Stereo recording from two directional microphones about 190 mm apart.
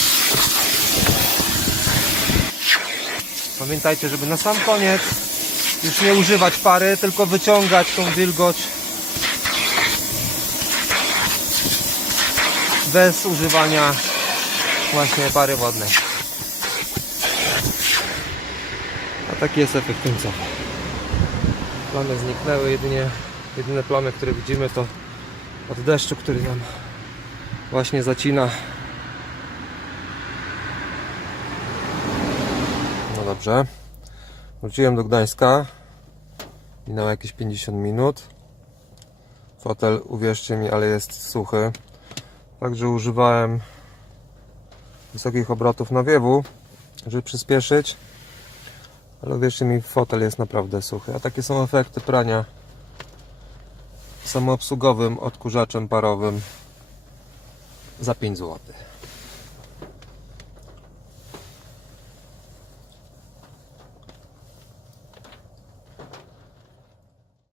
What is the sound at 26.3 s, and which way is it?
Speech, 10° right (ahead or behind).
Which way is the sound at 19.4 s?
Centre (ahead or behind).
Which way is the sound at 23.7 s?
5° right (ahead or behind).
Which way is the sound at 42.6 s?
5° left (ahead or behind).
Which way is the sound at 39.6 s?
20° left (ahead or behind).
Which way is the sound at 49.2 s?
20° left (ahead or behind).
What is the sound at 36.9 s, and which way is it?
Speech, 20° left (ahead or behind).